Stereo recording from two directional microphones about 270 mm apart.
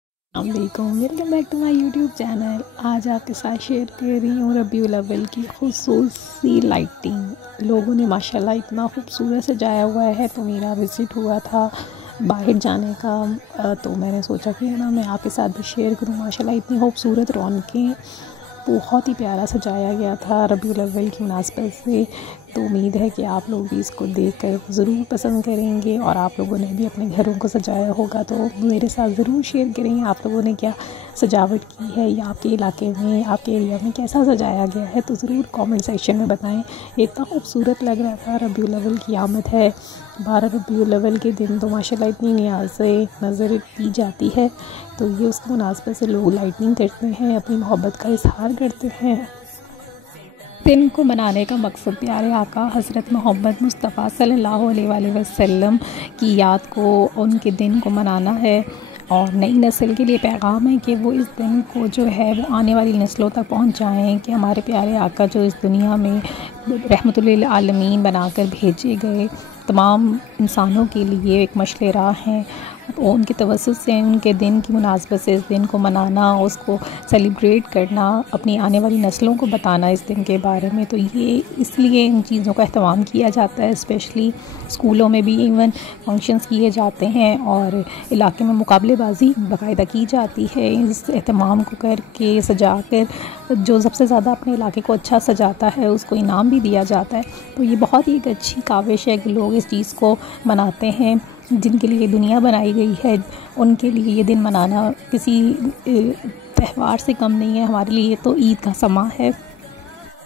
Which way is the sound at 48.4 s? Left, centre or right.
Left.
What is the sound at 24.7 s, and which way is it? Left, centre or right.
Speech, left.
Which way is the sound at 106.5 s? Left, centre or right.
Left.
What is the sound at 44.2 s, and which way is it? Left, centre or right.
A woman's voice, left.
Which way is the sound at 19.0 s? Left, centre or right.
Left.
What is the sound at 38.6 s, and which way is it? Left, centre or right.
Speech, left.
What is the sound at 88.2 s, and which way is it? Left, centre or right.
A woman's voice, left.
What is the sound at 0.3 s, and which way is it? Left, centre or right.
A woman's voice, left.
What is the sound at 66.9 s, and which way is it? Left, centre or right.
A woman's voice, left.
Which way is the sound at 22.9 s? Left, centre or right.
Left.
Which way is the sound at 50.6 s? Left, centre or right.
Left.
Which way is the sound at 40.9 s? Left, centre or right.
Left.